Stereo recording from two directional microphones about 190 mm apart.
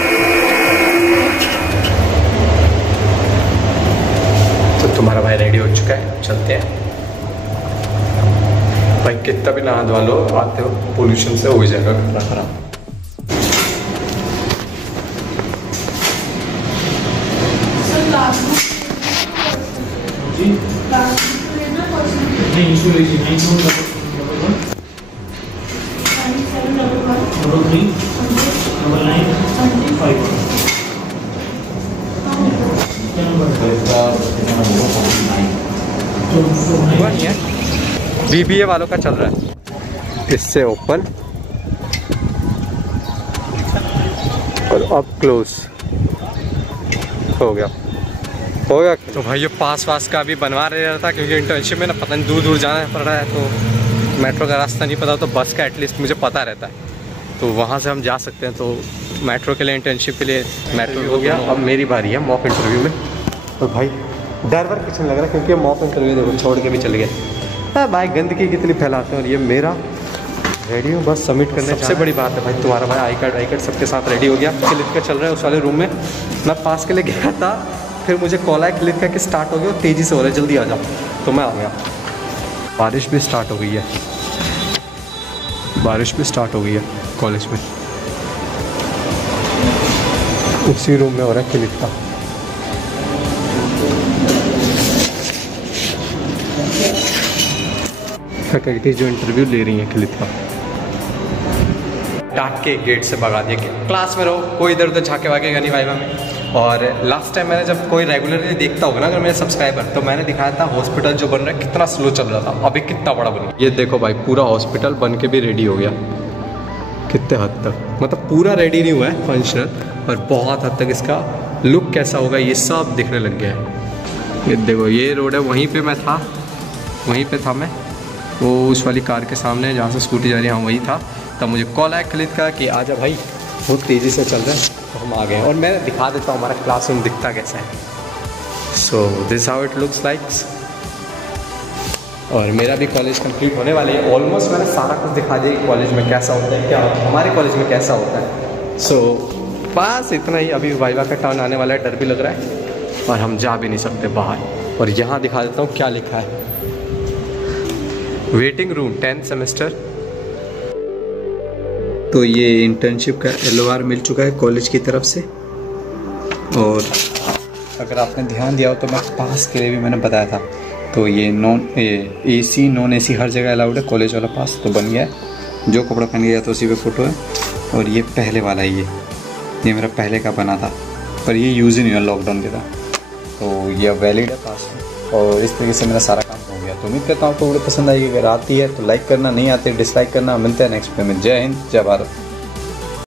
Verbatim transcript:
तो तुम्हारा भाई रेडी हो चुका है, चलते हैं भाई। कितना भी नहा धोवा लो, आते हो पोल्यूशन से हो जाएगा कितना खराब। बीबीए वालों का चल रहा है, इससे ओपन और अब क्लोज हो गया हो गया। तो भाई ये पास वास का भी बनवा रहा था, क्योंकि इंटर्नशिप में ना पता नहीं दूर दूर जाना पड़ रहा है, तो मेट्रो का रास्ता नहीं पता, तो बस का एटलीस्ट मुझे पता रहता है, तो वहाँ से हम जा सकते हैं। तो मेट्रो के लिए, इंटर्नशिप के लिए मेट्रो हो गया। अब मेरी बारी है मॉक इंटरव्यू में। तो भाई डर वर कुछ नहीं लग रहा, क्योंकि मॉक इंटरव्यू देखो छोड़ के भी चले गए। हाँ भाई गंदगी कितनी फैलाते हैं। और ये मेरा रेडी हूँ बस सबमिट करने। सबसे बड़ी बात है भाई, तुम्हारा भाई आई कार्ड आई कार्ड सबके साथ रेडी हो गया। क्लिक का चल रहा है उस वाले रूम में, मैं पास के लिए गया था, फिर मुझे कॉल आया क्लिक का कि स्टार्ट हो गया, तेज़ी से हो रहा है, जल्दी आ जाओ, तो मैं आ गया। बारिश भी स्टार्ट हो गई है, बारिश भी स्टार्ट हो गई है कॉलेज में। उसी रूम में हो रहा है क्लिक का। फैकल्टी जो इंटरव्यू ले रही है क्लिक का, डांट के गेट से भगा दिया कि क्लास में रहो, कोई इधर उधर झाके वाकेगा नहीं वाइवा में। और लास्ट टाइम मैंने जब कोई रेगुलरली देखता होगा ना अगर मेरे सब्सक्राइबर, तो मैंने दिखाया था हॉस्पिटल जो बन रहा है कितना स्लो चल रहा था, अभी कितना बड़ा बन गया। ये देखो भाई पूरा हॉस्पिटल बन के भी रेडी हो गया, कितने हद तक, मतलब पूरा रेडी नहीं हुआ है फंक्शनल, और बहुत हद तक इसका लुक कैसा होगा ये सब दिखने लग गया है। ये देखो ये रोड है, वहीं पे मैं था, वहीं पे था मैं, वो उस वाली कार के सामने जहाँ से स्कूटी जा रही है, हाँ वही था। तब मुझे कॉल आया खलीद का कि आजा भाई, बहुत तेज़ी से चल रहा है, तो हम आ गए। और मैं दिखा देता हूँ हमारा क्लासरूम दिखता कैसा है। So this how it looks like. और मेरा भी कॉलेज कंप्लीट होने वाले है ऑलमोस्ट, मैंने सारा कुछ दिखा दिया कॉलेज में कैसा होता है, क्या हमारे कॉलेज में कैसा होता है। सो so, बस इतना ही। अभी वाइवा का टर्न आने वाला है, डर भी लग रहा है और हम जा भी नहीं सकते बाहर। और यहाँ दिखा देता हूँ क्या लिखा है, वेटिंग रूम टेंथ सेमेस्टर। तो ये इंटर्नशिप का एल ओ आर मिल चुका है कॉलेज की तरफ से। और अगर आपने ध्यान दिया हो तो मैं पास के लिए भी मैंने बताया था, तो ये non A C non A सी हर जगह अलाउड है, कॉलेज वाला पास तो बन गया है। जो कपड़ा पहन गया तो उसी पे फ़ोटो है। और ये पहले वाला ही है, ये मेरा पहले का बना था, पर ये यूज़ ही नहीं हुआ लॉकडाउन के था, तो ये वैलिड है पास। और इस तरीके से मेरा सारा काम हो गया। तो उम्मीद करता हूँ आपको वीडियो पसंद आएगी। अगर आती है तो लाइक करना, नहीं आते डिसलाइक करना। मिलते हैं नेक्स्ट वीडियो में। जय हिंद, जय भारत।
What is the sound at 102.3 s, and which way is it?
A man's voice, 10° left (ahead or behind).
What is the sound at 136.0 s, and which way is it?
Speech, 20° left (ahead or behind).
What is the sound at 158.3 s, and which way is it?
A man's voice, 10° left (ahead or behind).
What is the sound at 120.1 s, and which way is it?
A man's voice, centre (ahead or behind).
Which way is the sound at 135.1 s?
40° left (ahead or behind).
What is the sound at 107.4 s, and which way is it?
A man's voice, 5° left (ahead or behind).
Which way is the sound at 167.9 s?
15° left (ahead or behind).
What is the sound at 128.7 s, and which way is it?
A man's voice, 5° left (ahead or behind).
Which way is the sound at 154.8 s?
20° left (ahead or behind).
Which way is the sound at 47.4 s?
5° right (ahead or behind).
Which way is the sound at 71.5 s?
5° left (ahead or behind).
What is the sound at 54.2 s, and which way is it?
Speech, 5° left (ahead or behind).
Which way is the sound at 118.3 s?
Centre (ahead or behind).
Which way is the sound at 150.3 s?
10° left (ahead or behind).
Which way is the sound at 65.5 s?
10° right (ahead or behind).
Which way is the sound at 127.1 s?
5° left (ahead or behind).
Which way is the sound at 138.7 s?
10° left (ahead or behind).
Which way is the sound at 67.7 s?
Centre (ahead or behind).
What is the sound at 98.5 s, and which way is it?
A man's voice, 15° left (ahead or behind).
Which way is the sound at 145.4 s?
15° left (ahead or behind).